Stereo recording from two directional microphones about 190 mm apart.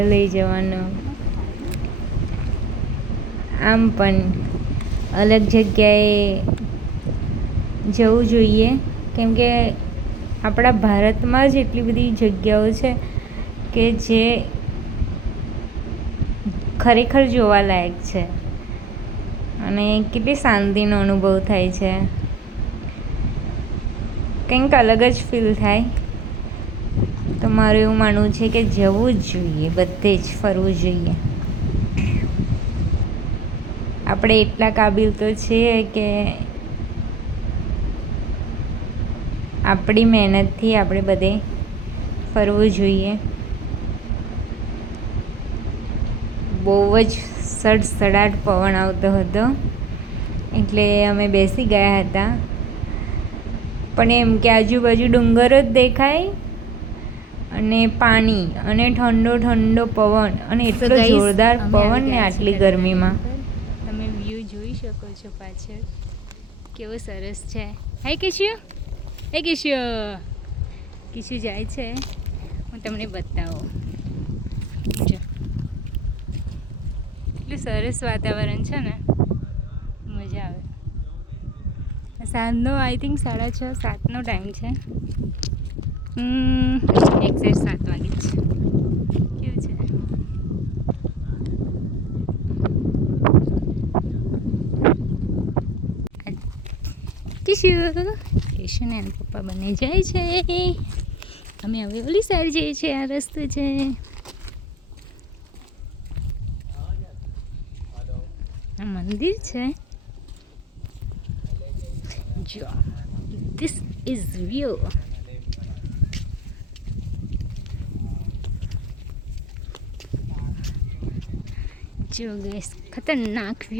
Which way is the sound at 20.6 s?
10° right (ahead or behind).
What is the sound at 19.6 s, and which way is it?
A woman's voice, 10° right (ahead or behind).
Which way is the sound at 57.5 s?
10° right (ahead or behind).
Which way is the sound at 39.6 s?
15° right (ahead or behind).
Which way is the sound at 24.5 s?
10° right (ahead or behind).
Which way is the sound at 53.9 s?
15° right (ahead or behind).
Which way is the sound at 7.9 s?
15° right (ahead or behind).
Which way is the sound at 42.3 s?
10° right (ahead or behind).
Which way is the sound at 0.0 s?
10° right (ahead or behind).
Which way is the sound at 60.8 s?
10° left (ahead or behind).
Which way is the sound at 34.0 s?
15° right (ahead or behind).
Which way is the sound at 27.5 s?
15° right (ahead or behind).